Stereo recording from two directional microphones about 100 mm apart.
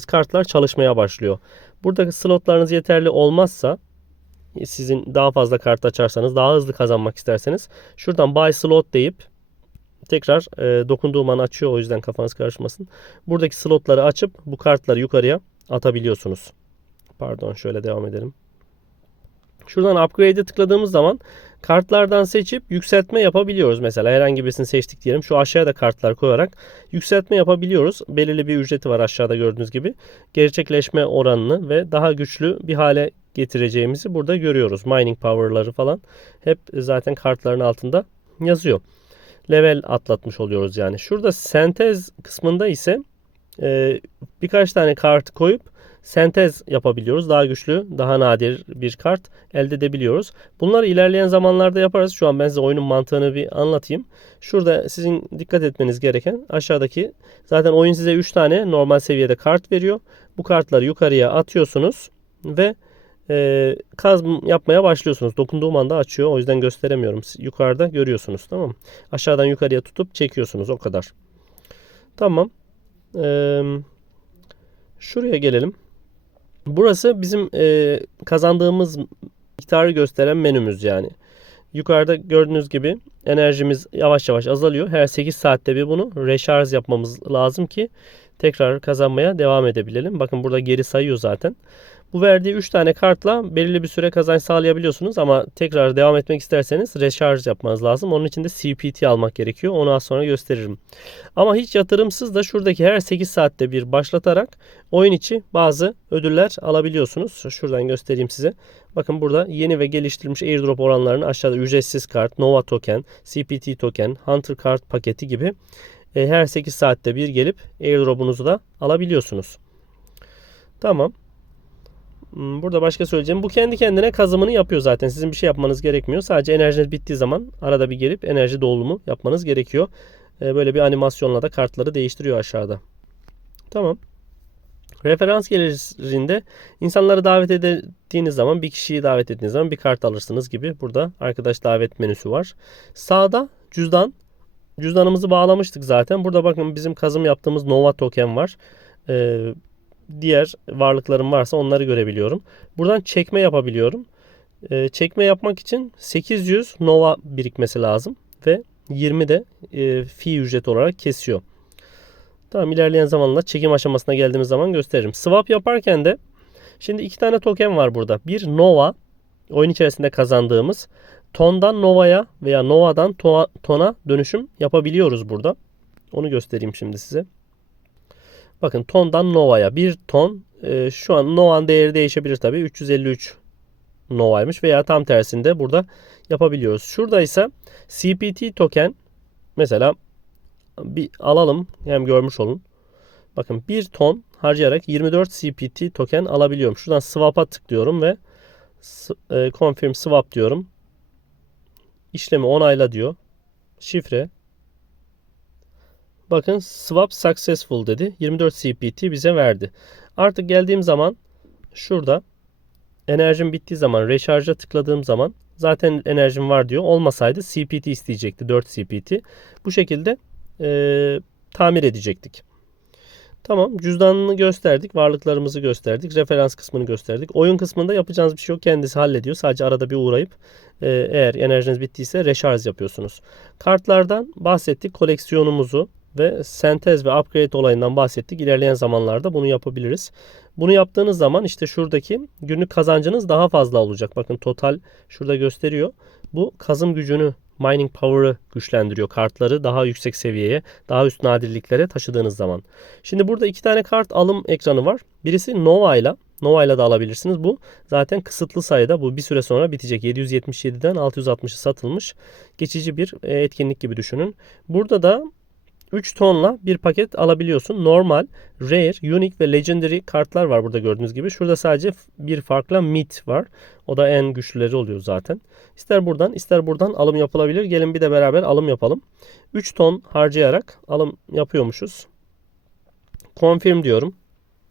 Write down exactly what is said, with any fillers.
kartlar çalışmaya başlıyor. Buradaki slotlarınız yeterli olmazsa, sizin daha fazla kart açarsanız, daha hızlı kazanmak isterseniz şuradan buy slot deyip tekrar e, dokunduğum an açıyor, o yüzden kafanız karışmasın. Buradaki slotları açıp bu kartları yukarıya atabiliyorsunuz. Pardon, şöyle devam edelim. Şuradan upgrade'e tıkladığımız zaman kartlardan seçip yükseltme yapabiliyoruz. Mesela herhangi birisini seçtik diyelim. Şu aşağıya da kartlar koyarak yükseltme yapabiliyoruz. Belirli bir ücreti var aşağıda gördüğünüz gibi. Gerçekleşme oranını ve daha güçlü bir hale getireceğimizi burada görüyoruz. Mining power'ları falan hep zaten kartların altında yazıyor. Level atlatmış oluyoruz yani. Şurada sentez kısmında ise e, birkaç tane kart koyup sentez yapabiliyoruz. Daha güçlü, daha nadir bir kart elde edebiliyoruz. Bunları ilerleyen zamanlarda yaparız. Şu an ben size oyunun mantığını bir anlatayım. Şurada sizin dikkat etmeniz gereken aşağıdaki, zaten oyun size üç tane normal seviyede kart veriyor. Bu kartları yukarıya atıyorsunuz ve e, kazım yapmaya başlıyorsunuz. Dokunduğum anda açıyor. O yüzden gösteremiyorum. Yukarıda görüyorsunuz. Tamam mı? Aşağıdan yukarıya tutup çekiyorsunuz. O kadar. Tamam. Eee Şuraya gelelim. Burası bizim e, kazandığımız miktarı gösteren menümüz yani. Yukarıda gördüğünüz gibi enerjimiz yavaş yavaş azalıyor. Her sekiz saatte bir bunu reşarj yapmamız lazım ki tekrar kazanmaya devam edebilelim. Bakın burada geri sayıyor zaten. Bu verdiği üç tane kartla belirli bir süre kazanç sağlayabiliyorsunuz ama tekrar devam etmek isterseniz reşarj yapmanız lazım. Onun için de C P T almak gerekiyor. Onu az sonra gösteririm. Ama hiç yatırımsız da şuradaki her sekiz saatte bir başlatarak oyun içi bazı ödüller alabiliyorsunuz. Şuradan göstereyim size. Bakın burada yeni ve geliştirilmiş airdrop oranlarını aşağıda ücretsiz kart, Nova token, C P T token, Hunter kart paketi gibi her sekiz saatte bir gelip airdropunuzu da alabiliyorsunuz. Tamam. Burada başka söyleyeceğim. Bu kendi kendine kazımını yapıyor zaten. Sizin bir şey yapmanız gerekmiyor. Sadece enerjiniz bittiği zaman arada bir gelip enerji dolumu yapmanız gerekiyor. Böyle bir animasyonla da kartları değiştiriyor aşağıda. Tamam. Referans gelirinde insanları davet ettiğiniz zaman, bir kişiyi davet ettiğiniz zaman bir kart alırsınız gibi. Burada arkadaş davet menüsü var. Sağda cüzdan. Cüzdanımızı bağlamıştık zaten. Burada bakın bizim kazım yaptığımız Nova token var. Ee, diğer varlıklarım varsa onları görebiliyorum. Buradan çekme yapabiliyorum. Ee, çekme yapmak için sekiz yüz Nova birikmesi lazım. Ve yirmi de e, fee ücret olarak kesiyor. Tamam, ilerleyen zamanla çekim aşamasına geldiğimiz zaman gösteririm. Swap yaparken de şimdi iki tane token var burada. Bir Nova, oyun içerisinde kazandığımız. Tondan Nova'ya veya Nova'dan Ton'a dönüşüm yapabiliyoruz burada. Onu göstereyim şimdi size. Bakın tondan Nova'ya bir ton. E, şu an Nova'nın değeri değişebilir tabii. üç yüz elli üç Nova'ymış veya tam tersinde burada yapabiliyoruz. Şurada ise C P T token mesela bir alalım, hem görmüş olun. Bakın bir ton harcayarak yirmi dört C P T token alabiliyorum. Şuradan swap'a tıklıyorum ve e, confirm swap diyorum. İşlemi onayla diyor. Şifre. Bakın swap successful dedi. yirmi dört C P T bize verdi. Artık geldiğim zaman şurada enerjim bittiği zaman recharge'a tıkladığım zaman zaten enerjim var diyor. Olmasaydı C P T isteyecekti. dört C P T. Bu şekilde e, tamir edecektik. Tamam, cüzdanını gösterdik. Varlıklarımızı gösterdik. Referans kısmını gösterdik. Oyun kısmında yapacağınız bir şey yok. Kendisi hallediyor. Sadece arada bir uğrayıp e, eğer enerjiniz bittiyse recharge yapıyorsunuz. Kartlardan bahsettik. Koleksiyonumuzu ve sentez ve upgrade olayından bahsettik. İlerleyen zamanlarda bunu yapabiliriz. Bunu yaptığınız zaman işte şuradaki günlük kazancınız daha fazla olacak. Bakın total şurada gösteriyor. Bu kazım gücünü, mining power'ı güçlendiriyor. Kartları daha yüksek seviyeye, daha üst nadirliklere taşıdığınız zaman. Şimdi burada iki tane kart alım ekranı var. Birisi Nova ile. Nova ile de alabilirsiniz. Bu zaten kısıtlı sayıda. Bu bir süre sonra bitecek. yedi yüz yetmiş yedi'den altı yüz altmış'a satılmış. Geçici bir etkinlik gibi düşünün. Burada da üç tonla bir paket alabiliyorsun. Normal, Rare, Unique ve Legendary kartlar var burada gördüğünüz gibi. Şurada sadece bir farkla Myth var. O da en güçlüleri oluyor zaten. İster buradan ister buradan alım yapılabilir. Gelin bir de beraber alım yapalım. üç ton harcayarak alım yapıyormuşuz. Confirm diyorum.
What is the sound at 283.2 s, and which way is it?
Speech, 30° right (ahead or behind).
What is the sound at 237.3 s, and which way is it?
Speech, 35° right (ahead or behind).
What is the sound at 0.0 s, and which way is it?
Speech, 35° right (ahead or behind).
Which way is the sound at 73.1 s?
40° right (ahead or behind).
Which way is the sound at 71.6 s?
25° right (ahead or behind).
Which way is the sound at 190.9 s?
30° right (ahead or behind).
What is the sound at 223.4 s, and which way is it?
Speech, 40° right (ahead or behind).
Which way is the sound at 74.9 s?
35° right (ahead or behind).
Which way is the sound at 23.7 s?
25° right (ahead or behind).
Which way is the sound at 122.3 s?
30° right (ahead or behind).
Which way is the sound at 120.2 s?
25° right (ahead or behind).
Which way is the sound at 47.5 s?
25° right (ahead or behind).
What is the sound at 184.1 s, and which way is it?
Speech, 35° right (ahead or behind).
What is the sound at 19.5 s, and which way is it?
Speech, 15° right (ahead or behind).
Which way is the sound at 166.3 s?
15° right (ahead or behind).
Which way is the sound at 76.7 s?
25° right (ahead or behind).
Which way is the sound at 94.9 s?
10° right (ahead or behind).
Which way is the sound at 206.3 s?
45° right (ahead or behind).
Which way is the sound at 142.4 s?
35° right (ahead or behind).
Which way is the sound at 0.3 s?
20° right (ahead or behind).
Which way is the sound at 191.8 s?
35° right (ahead or behind).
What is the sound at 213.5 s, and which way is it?
Speech, 20° right (ahead or behind).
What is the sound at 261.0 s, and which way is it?
Speech, 25° right (ahead or behind).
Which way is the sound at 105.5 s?
35° right (ahead or behind).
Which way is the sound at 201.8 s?
30° right (ahead or behind).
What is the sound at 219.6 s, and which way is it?
Speech, 40° right (ahead or behind).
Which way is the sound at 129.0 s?
30° right (ahead or behind).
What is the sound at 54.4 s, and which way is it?
Speech, 25° right (ahead or behind).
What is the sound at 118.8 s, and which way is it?
Speech, 25° right (ahead or behind).